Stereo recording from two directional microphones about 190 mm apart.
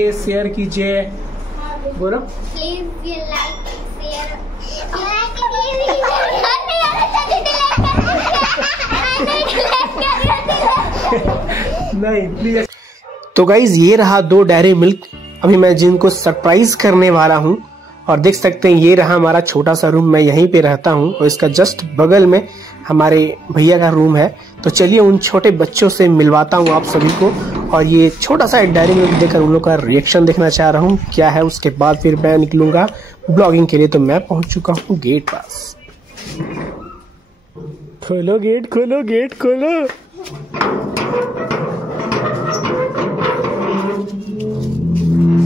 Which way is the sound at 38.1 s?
20° right (ahead or behind).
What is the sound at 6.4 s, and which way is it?
Children playing, centre (ahead or behind).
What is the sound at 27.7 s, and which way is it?
Speech, 15° right (ahead or behind).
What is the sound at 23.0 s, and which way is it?
Speech, 20° right (ahead or behind).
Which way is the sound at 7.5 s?
Centre (ahead or behind).